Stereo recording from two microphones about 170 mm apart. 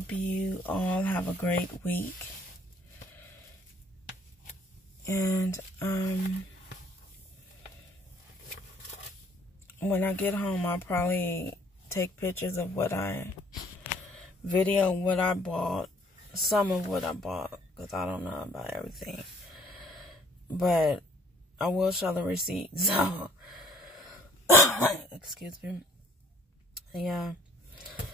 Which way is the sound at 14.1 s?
5° left (ahead or behind).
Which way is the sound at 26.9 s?
Centre (ahead or behind).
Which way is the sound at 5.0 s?
20° left (ahead or behind).